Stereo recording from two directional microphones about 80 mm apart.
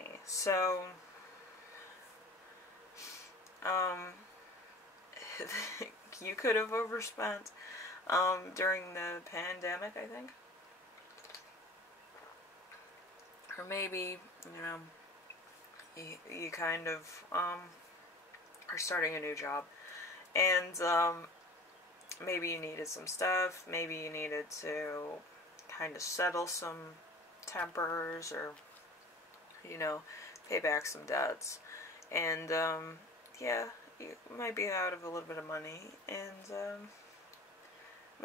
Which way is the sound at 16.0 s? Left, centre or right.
Left.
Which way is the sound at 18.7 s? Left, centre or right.
Left.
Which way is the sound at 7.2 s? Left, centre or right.
Left.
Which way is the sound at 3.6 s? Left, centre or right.
Left.